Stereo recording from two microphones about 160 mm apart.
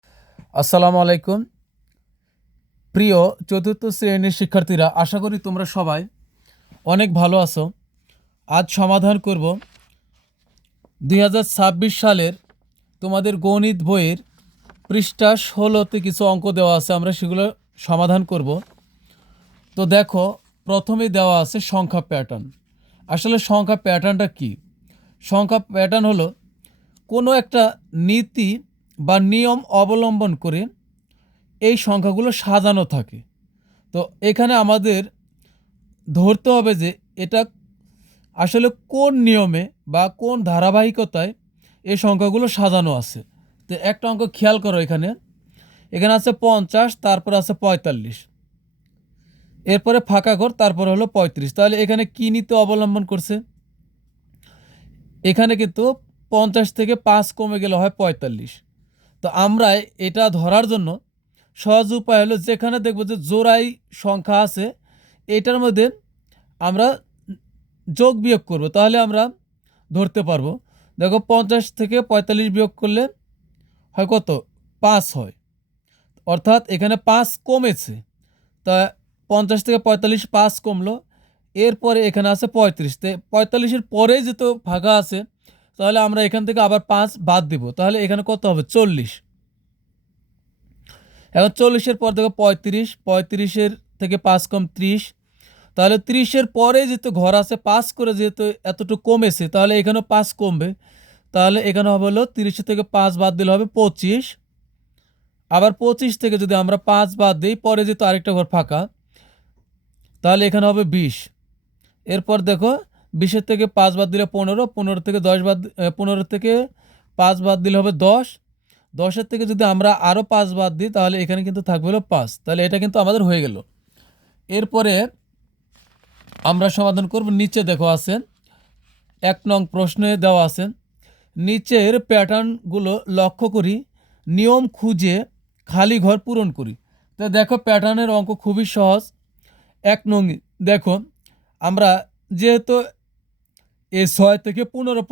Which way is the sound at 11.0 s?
40° right (ahead or behind).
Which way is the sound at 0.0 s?
20° right (ahead or behind).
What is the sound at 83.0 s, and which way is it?
Speech, 45° right (ahead or behind).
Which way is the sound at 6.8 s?
40° right (ahead or behind).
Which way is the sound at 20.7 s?
35° right (ahead or behind).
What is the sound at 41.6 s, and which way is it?
Speech, 45° right (ahead or behind).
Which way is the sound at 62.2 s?
45° right (ahead or behind).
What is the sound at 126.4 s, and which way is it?
Speech, 40° right (ahead or behind).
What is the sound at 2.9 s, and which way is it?
Speech, 20° right (ahead or behind).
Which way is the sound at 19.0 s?
35° right (ahead or behind).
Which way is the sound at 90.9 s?
50° right (ahead or behind).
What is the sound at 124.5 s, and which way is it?
Speech, 35° right (ahead or behind).